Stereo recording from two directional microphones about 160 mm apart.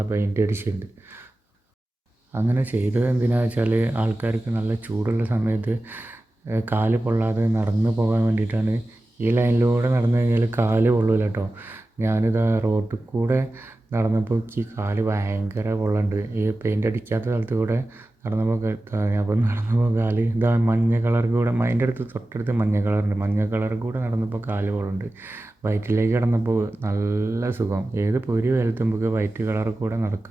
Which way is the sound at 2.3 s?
15° right (ahead or behind).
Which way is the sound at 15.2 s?
15° right (ahead or behind).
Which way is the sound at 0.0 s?
15° right (ahead or behind).